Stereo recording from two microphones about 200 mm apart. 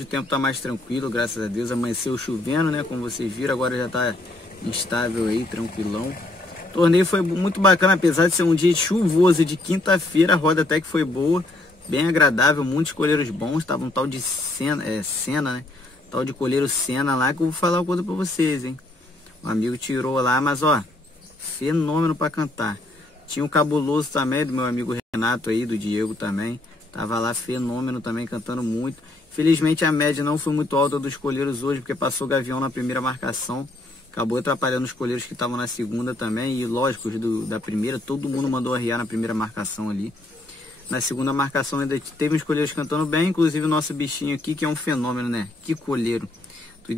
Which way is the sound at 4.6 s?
20° left (ahead or behind).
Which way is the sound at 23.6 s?
15° left (ahead or behind).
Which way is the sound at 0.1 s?
5° left (ahead or behind).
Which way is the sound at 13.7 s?
15° left (ahead or behind).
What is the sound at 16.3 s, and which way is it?
Speech, 20° left (ahead or behind).